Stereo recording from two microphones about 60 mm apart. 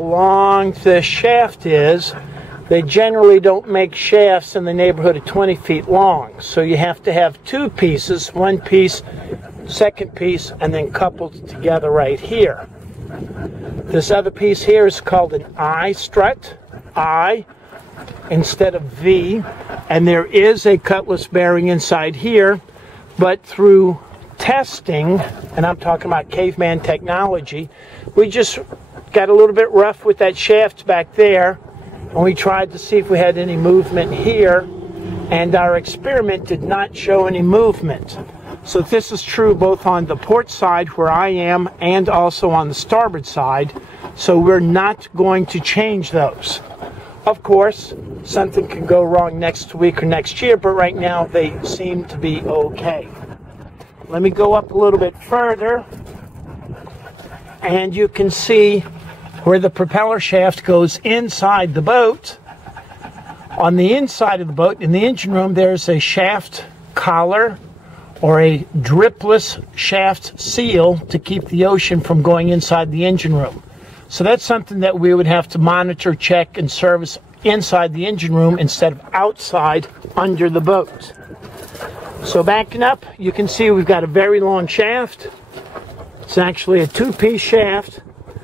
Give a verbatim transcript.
long the shaft is, they generally don't make shafts in the neighborhood of twenty feet long. So you have to have two pieces, one piece, second piece, and then coupled together right here. This other piece here is called an I strut, I instead of V, and there is a cutlass bearing inside here, but through testing, and I'm talking about caveman technology, we just got a little bit rough with that shaft back there, and we tried to see if we had any movement here, and our experiment did not show any movement. So this is true both on the port side where I am and also on the starboard side, so we're not going to change those. Of course, something can go wrong next week or next year, but right now they seem to be okay. Let me go up a little bit further, and you can see where the propeller shaft goes inside the boat. On the inside of the boat, in the engine room, there's a shaft collar or a dripless shaft seal to keep the ocean from going inside the engine room. So that's something that we would have to monitor, check, and service inside the engine room instead of outside under the boat. So backing up, you can see we've got a very long shaft. It's actually a two-piece shaft.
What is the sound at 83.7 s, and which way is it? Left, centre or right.
Speech, centre.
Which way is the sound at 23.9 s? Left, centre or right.
Centre.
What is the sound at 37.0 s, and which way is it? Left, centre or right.
Speech, centre.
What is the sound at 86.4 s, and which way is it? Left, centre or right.
Speech, right.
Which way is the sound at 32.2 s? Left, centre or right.
Right.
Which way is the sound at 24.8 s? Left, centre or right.
Centre.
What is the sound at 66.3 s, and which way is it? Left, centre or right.
Speech, centre.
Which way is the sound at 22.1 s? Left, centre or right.
Centre.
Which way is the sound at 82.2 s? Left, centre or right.
Centre.